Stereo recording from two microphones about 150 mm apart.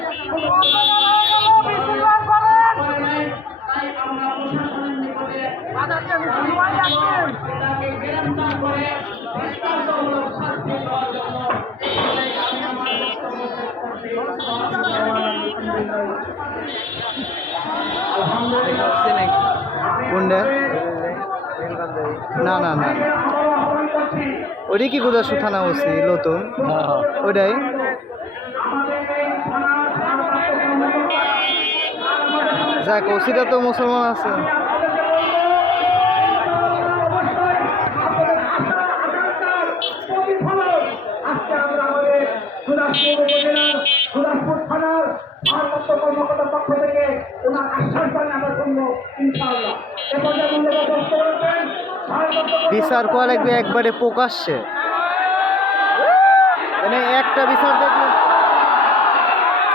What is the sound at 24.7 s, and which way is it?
Speech, 5° right (ahead or behind).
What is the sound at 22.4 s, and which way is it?
Speech, centre (ahead or behind).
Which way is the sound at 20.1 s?
Centre (ahead or behind).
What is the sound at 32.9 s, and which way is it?
Speech, 5° right (ahead or behind).